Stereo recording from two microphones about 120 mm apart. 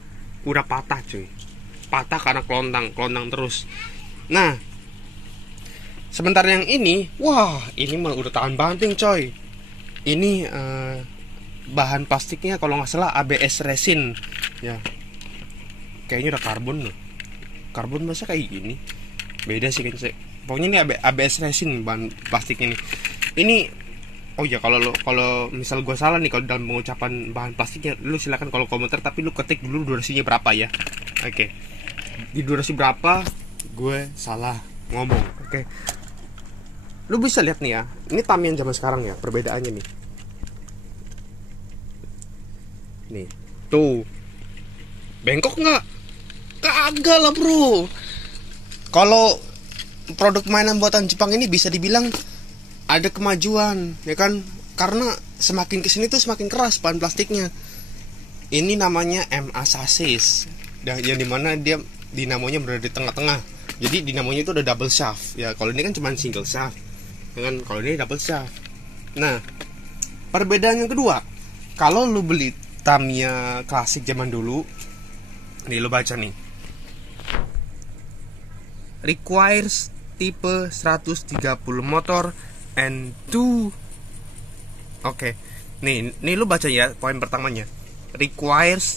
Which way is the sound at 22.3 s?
35° right (ahead or behind).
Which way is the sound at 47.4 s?
5° left (ahead or behind).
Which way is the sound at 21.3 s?
50° right (ahead or behind).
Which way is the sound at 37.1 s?
45° right (ahead or behind).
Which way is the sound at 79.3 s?
35° right (ahead or behind).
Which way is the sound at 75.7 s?
15° right (ahead or behind).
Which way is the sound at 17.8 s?
25° right (ahead or behind).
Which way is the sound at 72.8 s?
20° right (ahead or behind).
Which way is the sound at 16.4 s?
20° right (ahead or behind).